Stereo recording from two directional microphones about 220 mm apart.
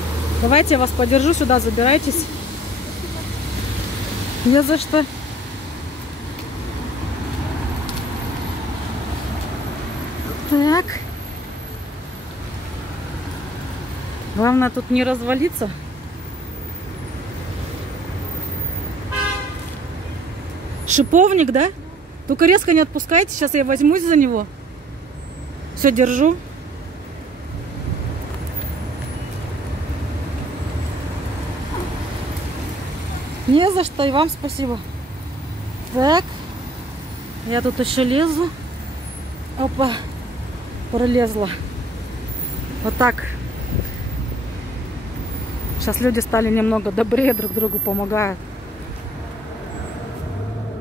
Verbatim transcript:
Давайте я вас подержу сюда, забирайтесь. Не за что. Так. Главное тут не развалиться. Шиповник, да? Только резко не отпускайте. Сейчас я возьмусь за него. Все, держу. Не за что, и вам спасибо. Так. Я тут еще лезу. Опа. Пролезла. Вот так. Сейчас люди стали немного добрее, друг другу помогают.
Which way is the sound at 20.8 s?
35° right (ahead or behind).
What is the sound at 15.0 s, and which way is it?
Speech, 5° right (ahead or behind).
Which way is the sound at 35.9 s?
20° right (ahead or behind).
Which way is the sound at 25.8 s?
35° right (ahead or behind).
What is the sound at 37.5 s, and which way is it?
Speech, 25° right (ahead or behind).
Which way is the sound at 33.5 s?
25° right (ahead or behind).